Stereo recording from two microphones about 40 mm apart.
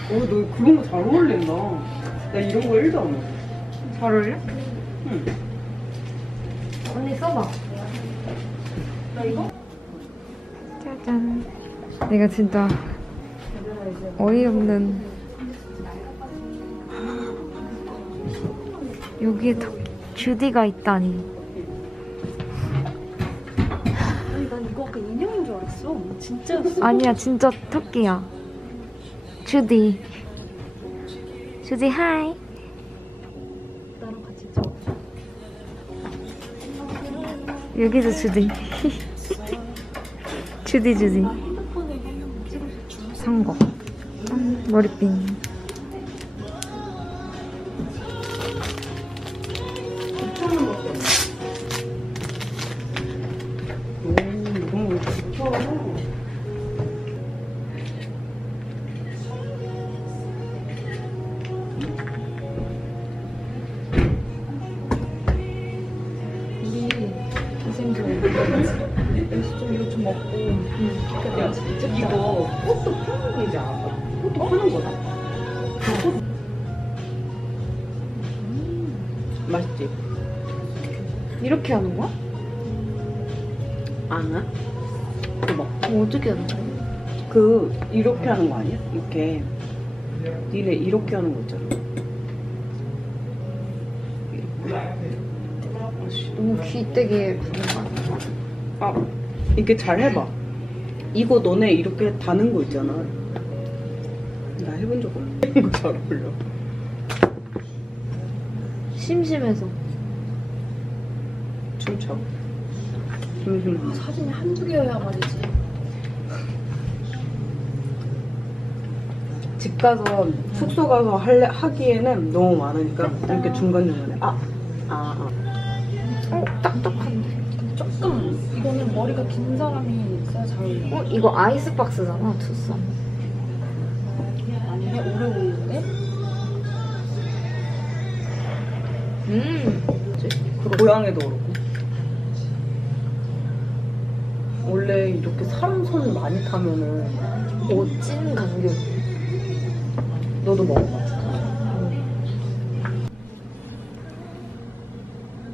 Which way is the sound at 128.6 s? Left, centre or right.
Centre.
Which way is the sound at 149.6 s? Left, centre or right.
Centre.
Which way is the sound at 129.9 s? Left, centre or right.
Centre.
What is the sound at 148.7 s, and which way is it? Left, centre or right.
Speech, centre.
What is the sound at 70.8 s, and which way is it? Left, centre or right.
Speech, centre.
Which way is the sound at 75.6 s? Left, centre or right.
Centre.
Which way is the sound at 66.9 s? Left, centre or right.
Centre.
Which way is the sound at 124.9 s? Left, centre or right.
Centre.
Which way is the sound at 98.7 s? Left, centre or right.
Centre.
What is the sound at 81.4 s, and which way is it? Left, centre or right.
Speech, centre.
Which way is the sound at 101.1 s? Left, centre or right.
Left.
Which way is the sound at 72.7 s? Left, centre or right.
Centre.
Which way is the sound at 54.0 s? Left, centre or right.
Centre.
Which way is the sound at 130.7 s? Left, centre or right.
Centre.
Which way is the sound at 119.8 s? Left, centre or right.
Centre.